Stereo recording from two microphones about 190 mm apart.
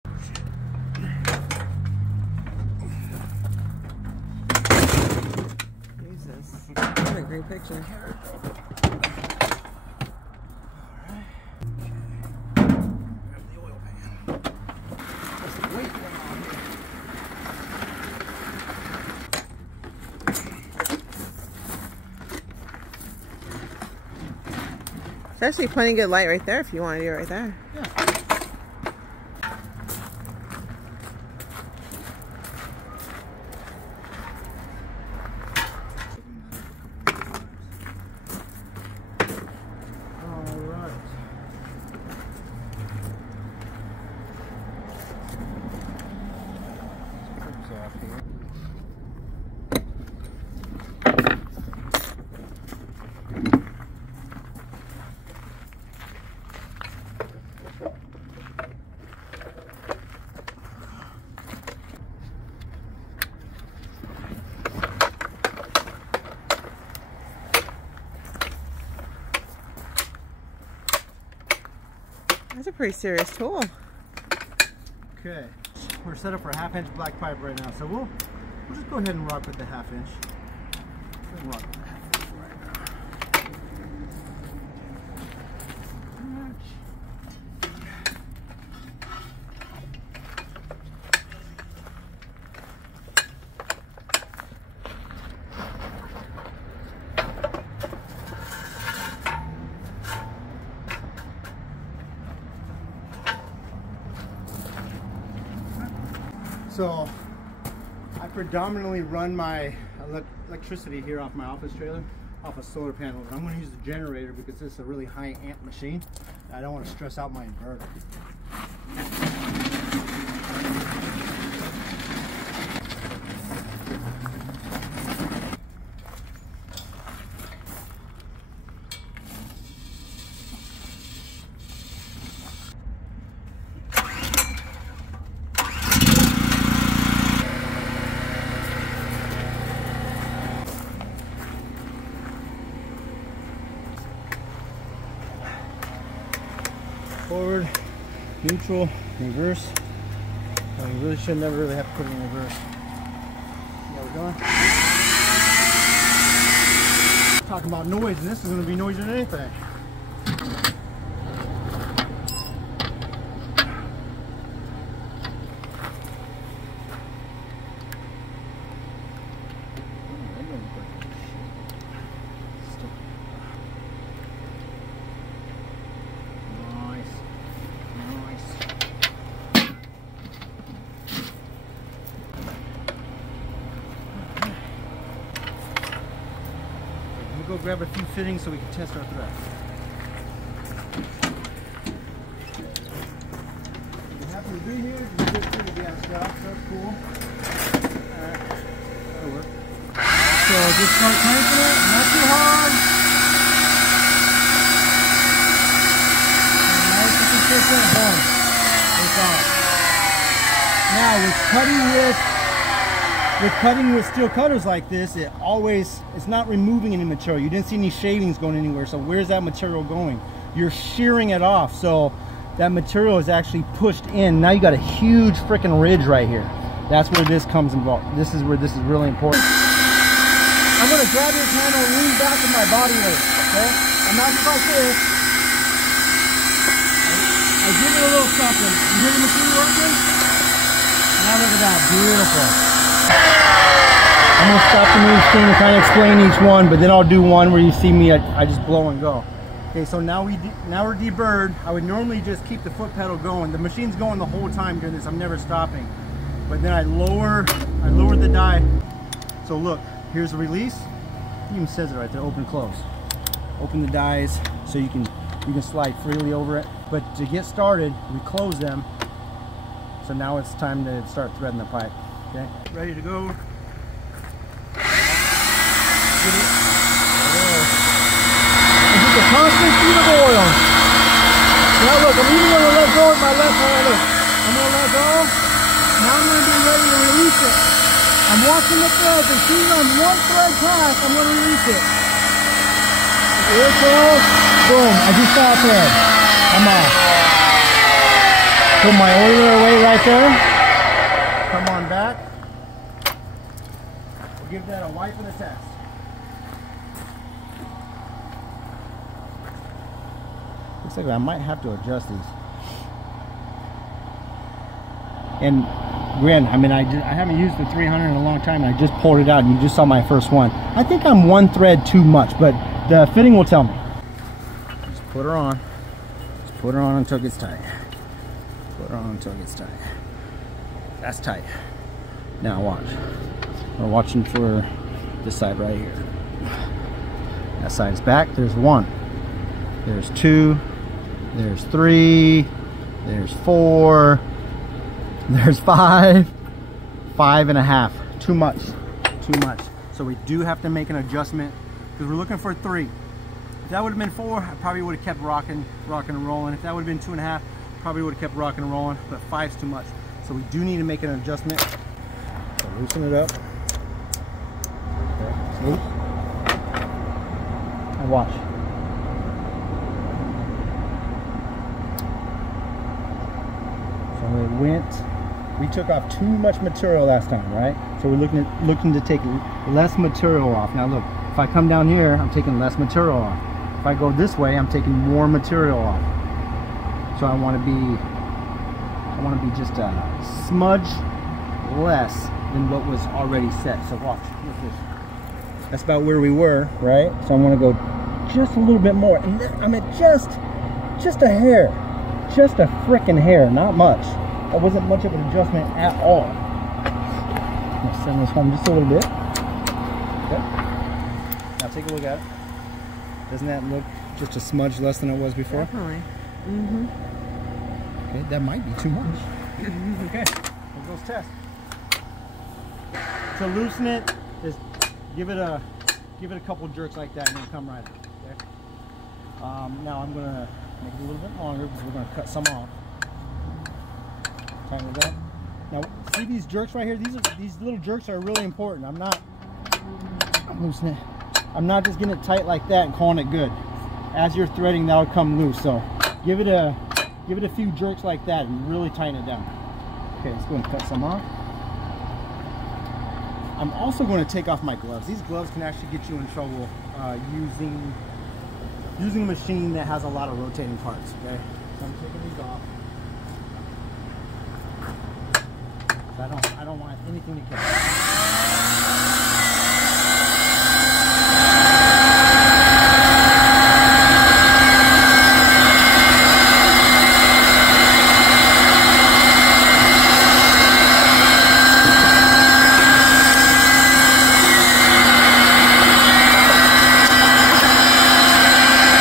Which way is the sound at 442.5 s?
30° right (ahead or behind).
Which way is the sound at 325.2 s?
5° left (ahead or behind).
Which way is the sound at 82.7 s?
5° left (ahead or behind).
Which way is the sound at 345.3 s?
25° right (ahead or behind).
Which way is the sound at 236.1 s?
5° right (ahead or behind).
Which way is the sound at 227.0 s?
10° right (ahead or behind).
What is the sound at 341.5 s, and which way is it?
Speech, 20° right (ahead or behind).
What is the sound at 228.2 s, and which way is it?
Speech, 25° right (ahead or behind).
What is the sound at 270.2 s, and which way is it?
Speech, 15° right (ahead or behind).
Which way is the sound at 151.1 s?
25° right (ahead or behind).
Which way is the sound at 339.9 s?
25° right (ahead or behind).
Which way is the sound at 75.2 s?
10° right (ahead or behind).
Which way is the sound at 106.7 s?
20° left (ahead or behind).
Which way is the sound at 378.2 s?
80° right.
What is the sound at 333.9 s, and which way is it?
Speech, 35° right (ahead or behind).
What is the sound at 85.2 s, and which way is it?
Vehicle, centre (ahead or behind).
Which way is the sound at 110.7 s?
5° left (ahead or behind).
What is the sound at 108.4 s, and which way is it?
Speech, 10° left (ahead or behind).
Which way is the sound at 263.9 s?
45° right (ahead or behind).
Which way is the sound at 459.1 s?
10° right (ahead or behind).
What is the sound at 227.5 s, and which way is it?
Speech, 35° right (ahead or behind).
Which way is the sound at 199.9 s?
10° left (ahead or behind).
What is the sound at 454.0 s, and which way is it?
Speech, 35° right (ahead or behind).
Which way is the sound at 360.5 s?
15° right (ahead or behind).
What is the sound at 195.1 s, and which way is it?
Speech, 30° left (ahead or behind).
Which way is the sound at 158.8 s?
Centre (ahead or behind).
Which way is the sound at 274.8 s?
15° left (ahead or behind).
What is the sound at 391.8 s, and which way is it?
Speech, 20° right (ahead or behind).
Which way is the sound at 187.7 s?
5° right (ahead or behind).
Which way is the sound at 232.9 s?
5° right (ahead or behind).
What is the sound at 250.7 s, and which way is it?
Speech, 15° right (ahead or behind).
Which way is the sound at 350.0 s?
15° right (ahead or behind).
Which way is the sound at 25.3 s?
15° right (ahead or behind).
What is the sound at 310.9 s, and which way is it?
Speech, 40° right (ahead or behind).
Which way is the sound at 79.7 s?
15° right (ahead or behind).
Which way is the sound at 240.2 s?
15° left (ahead or behind).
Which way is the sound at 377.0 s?
45° right (ahead or behind).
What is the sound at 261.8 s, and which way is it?
Speech, 20° right (ahead or behind).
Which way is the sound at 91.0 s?
Centre (ahead or behind).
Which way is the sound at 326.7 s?
15° right (ahead or behind).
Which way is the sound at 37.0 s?
5° right (ahead or behind).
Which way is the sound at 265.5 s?
25° right (ahead or behind).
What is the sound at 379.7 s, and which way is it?
Speech, 35° right (ahead or behind).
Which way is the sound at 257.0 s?
10° right (ahead or behind).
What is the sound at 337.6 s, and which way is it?
Speech, 20° right (ahead or behind).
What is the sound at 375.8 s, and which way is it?
Speech, 90° right.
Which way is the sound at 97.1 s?
5° right (ahead or behind).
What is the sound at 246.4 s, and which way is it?
Speech, 30° right (ahead or behind).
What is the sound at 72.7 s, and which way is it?
Speech, 5° right (ahead or behind).